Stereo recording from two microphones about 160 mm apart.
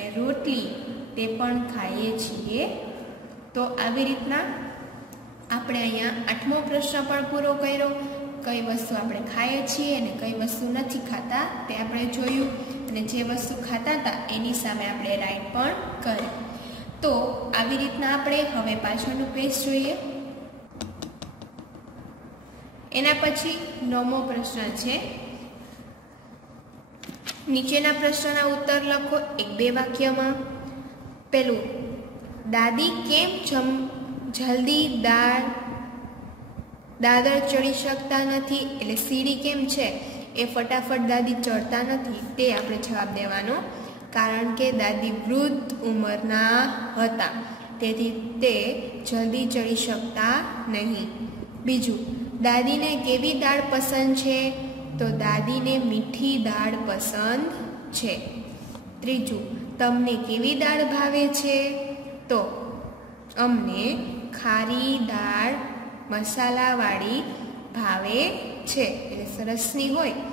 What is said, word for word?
રોટલી તે પણ ખાઈએ છીએ। તો આવી રીતના આપણે અહીંયા આઠમો પ્રશ્ન પણ પૂરો કર્યો। કઈ વસ્તુ આપણે ખાઈએ છીએ અને કઈ વસ્તુ નથી ખાતા તે આપણે જોયું, અને જે વસ્તુ ખાતા હતા એની સામે આપણે રાઈટ પણ કર્યું। તો આવી રીતના આપણે હવે પાછળનું પેજ જોઈએ। એના પછી નવમો પ્રશ્ન છે, નીચેના પ્રશ્નના ઉત્તર લખો એક બે વાક્યમાં। પેલું, દાદી કેમ જમ જલ્દી દાળ દાદર ચડી શકતા નથી, એટલે સીડી કેમ છે એ ફટાફટ દાદી ચડતા નથી, તે આપણે જવાબ દેવાનો। કારણ કે દાદી વૃદ્ધ ઉંમરના હતા, તેથી તે જલ્દી ચડી શકતા નહીં। બીજું, દાદીને કેવી દાળ પસંદ છે, તો દાદીને મીઠી દાળ પસંદ છે। ત્રીજું, તમને કેવી દાળ ભાવે છે, તો અમને ખારી દાળ મસાલાવાળી ભાવે છે, એટલે સરસની હોય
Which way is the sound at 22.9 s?
60° right (ahead or behind).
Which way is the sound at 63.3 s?
60° right (ahead or behind).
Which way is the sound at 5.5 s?
60° right (ahead or behind).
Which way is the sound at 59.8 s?
60° right (ahead or behind).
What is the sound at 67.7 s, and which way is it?
A woman's voice, 60° right (ahead or behind).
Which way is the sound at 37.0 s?
60° right (ahead or behind).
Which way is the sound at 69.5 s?
55° right (ahead or behind).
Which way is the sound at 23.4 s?
55° right (ahead or behind).